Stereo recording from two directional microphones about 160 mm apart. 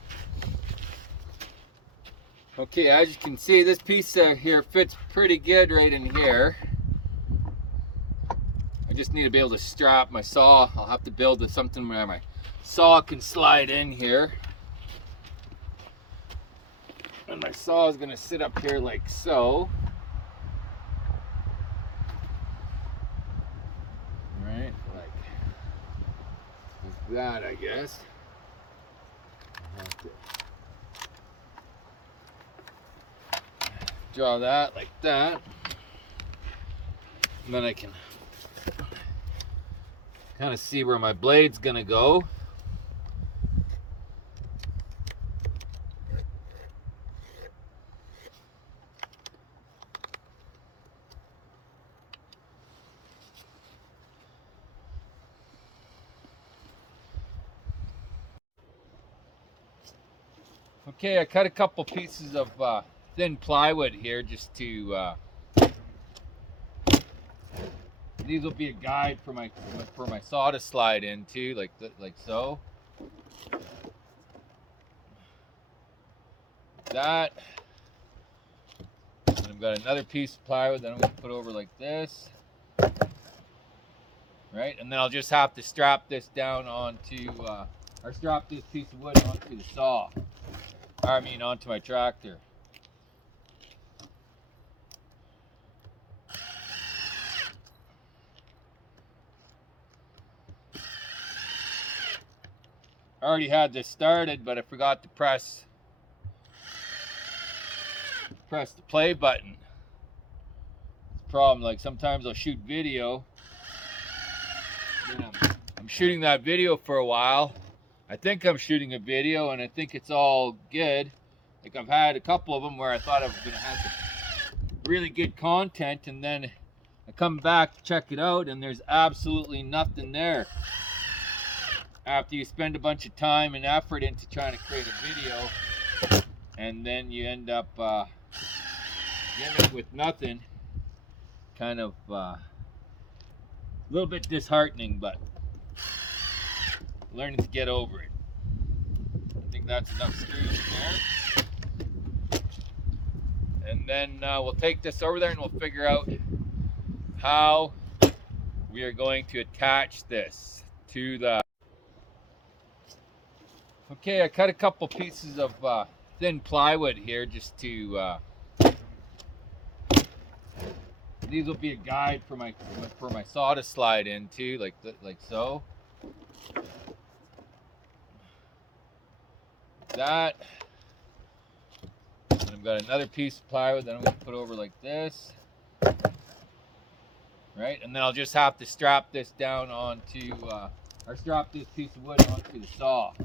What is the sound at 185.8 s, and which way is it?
Chopping, 15° right (ahead or behind).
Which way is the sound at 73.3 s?
40° right (ahead or behind).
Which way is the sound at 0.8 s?
55° right (ahead or behind).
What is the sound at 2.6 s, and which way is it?
Speech, 25° left (ahead or behind).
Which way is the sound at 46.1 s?
50° right (ahead or behind).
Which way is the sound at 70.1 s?
5° left (ahead or behind).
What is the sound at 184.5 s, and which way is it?
Speech, centre (ahead or behind).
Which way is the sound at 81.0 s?
15° right (ahead or behind).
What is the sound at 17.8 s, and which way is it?
Speech, 10° left (ahead or behind).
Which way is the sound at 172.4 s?
15° right (ahead or behind).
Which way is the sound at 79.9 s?
Centre (ahead or behind).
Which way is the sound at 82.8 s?
15° right (ahead or behind).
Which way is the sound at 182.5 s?
Centre (ahead or behind).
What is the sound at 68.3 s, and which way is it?
Speech, centre (ahead or behind).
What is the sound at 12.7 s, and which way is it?
Speech, 5° left (ahead or behind).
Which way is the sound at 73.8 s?
50° right (ahead or behind).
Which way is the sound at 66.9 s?
35° right (ahead or behind).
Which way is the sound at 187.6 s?
Centre (ahead or behind).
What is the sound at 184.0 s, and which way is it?
Speech, 15° right (ahead or behind).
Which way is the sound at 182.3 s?
25° right (ahead or behind).